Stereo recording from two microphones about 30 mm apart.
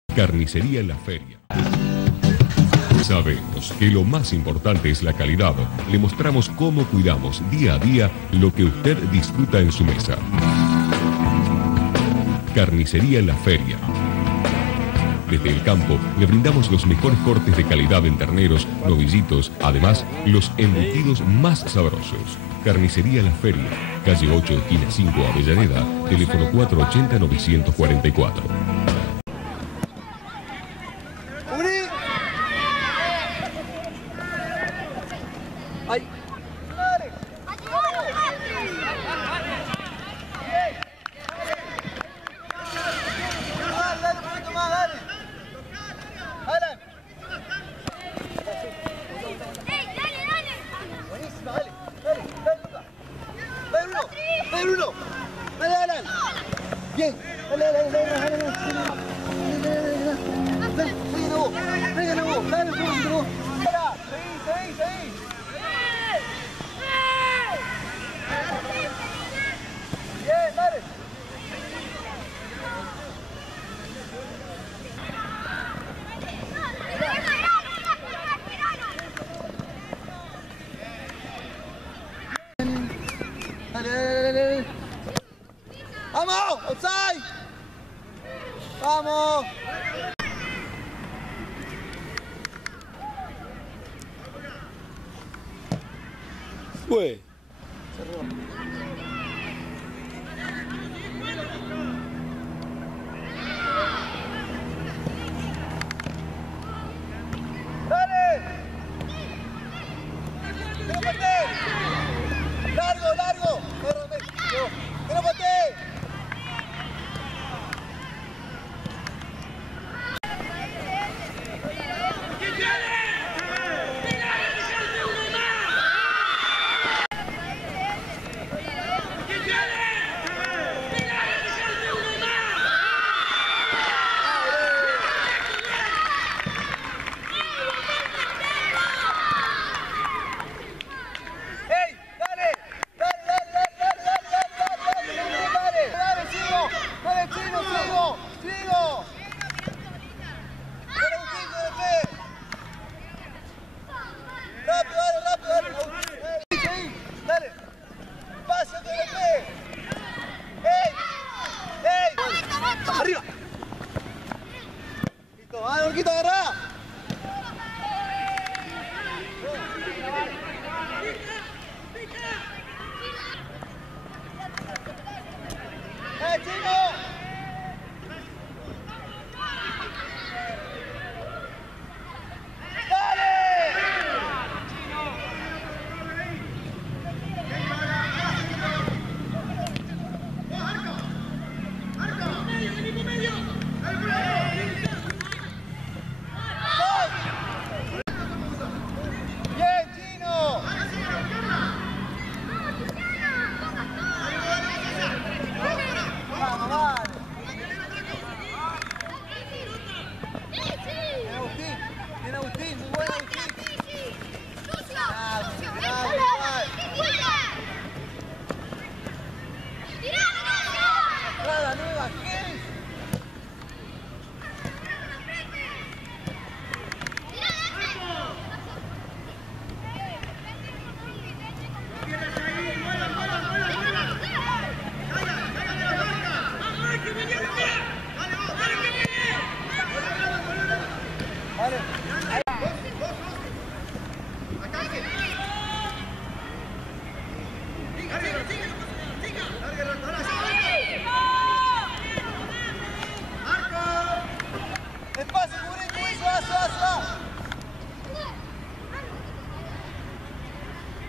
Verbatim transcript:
Carnicería La Feria. Sabemos que lo más importante es la calidad. Le mostramos cómo cuidamos día a día lo que usted disfruta en su mesa. Carnicería La Feria. Desde el campo le brindamos los mejores cortes de calidad en terneros, novillitos, además los embutidos más sabrosos. Carnicería La Feria, calle ocho, esquina cinco, Avellaneda, teléfono cuatro ochenta, novecientos cuarenta y cuatro. Ay. Bruno, dale, Alan. Bien, dale, dale, dale, dale, dale, dale, dale, vos, dale, vos. Seguí, seguí, seguí. Bien, dale. Dale, dale, dale. ¡Vamos! ¡Outside! ¡Vamos! Fue. ¡Dale! ¡Que no patee! ¡Largo, largo! ¡Que no patee! ¡Arriba! ¡Listo! ¡Ah, Urquito, agarrá! ¡Eh, Chino!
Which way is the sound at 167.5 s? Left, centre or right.
Centre.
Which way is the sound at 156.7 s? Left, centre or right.
Left.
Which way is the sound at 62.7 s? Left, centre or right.
Centre.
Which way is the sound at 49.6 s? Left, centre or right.
Right.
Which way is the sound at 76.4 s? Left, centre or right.
Centre.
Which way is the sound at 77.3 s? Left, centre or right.
Centre.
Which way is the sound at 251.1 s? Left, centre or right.
Left.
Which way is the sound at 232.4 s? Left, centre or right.
Centre.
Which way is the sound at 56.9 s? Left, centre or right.
Left.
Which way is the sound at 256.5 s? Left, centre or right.
Centre.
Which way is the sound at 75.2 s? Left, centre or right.
Centre.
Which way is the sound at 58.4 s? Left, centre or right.
Centre.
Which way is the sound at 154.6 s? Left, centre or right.
Centre.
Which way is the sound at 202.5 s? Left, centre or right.
Centre.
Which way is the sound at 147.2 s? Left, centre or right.
Centre.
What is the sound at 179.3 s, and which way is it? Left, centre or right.
Vehicle, left.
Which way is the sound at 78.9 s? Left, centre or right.
Centre.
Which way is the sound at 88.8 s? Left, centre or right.
Left.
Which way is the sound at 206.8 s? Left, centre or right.
Left.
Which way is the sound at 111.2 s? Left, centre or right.
Centre.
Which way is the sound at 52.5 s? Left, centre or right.
Centre.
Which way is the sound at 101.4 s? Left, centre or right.
Centre.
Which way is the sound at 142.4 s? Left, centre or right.
Left.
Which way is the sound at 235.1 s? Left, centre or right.
Centre.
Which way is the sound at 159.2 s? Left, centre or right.
Centre.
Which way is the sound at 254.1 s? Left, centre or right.
Centre.